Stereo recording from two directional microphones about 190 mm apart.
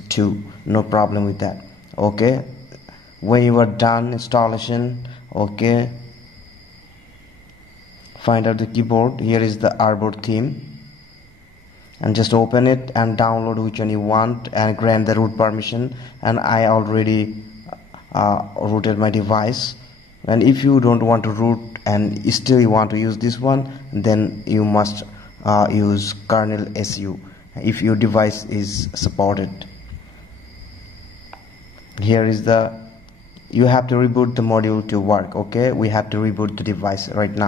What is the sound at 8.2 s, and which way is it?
Speech, 30° left (ahead or behind).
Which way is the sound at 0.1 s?
20° left (ahead or behind).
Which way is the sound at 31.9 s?
25° left (ahead or behind).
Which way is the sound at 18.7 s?
25° left (ahead or behind).